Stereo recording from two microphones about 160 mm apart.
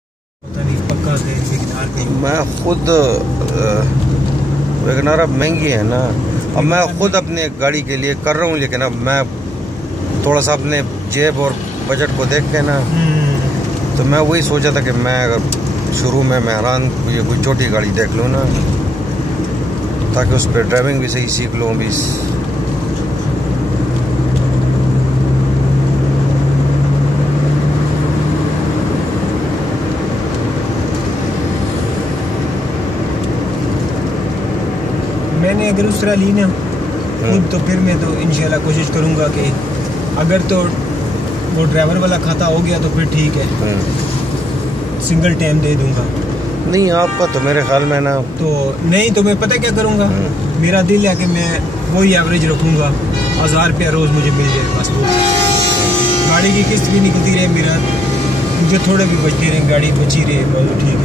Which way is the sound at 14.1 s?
20° right (ahead or behind).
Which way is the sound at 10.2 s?
15° right (ahead or behind).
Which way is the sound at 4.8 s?
15° right (ahead or behind).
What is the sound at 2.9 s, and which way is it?
Speech, 20° right (ahead or behind).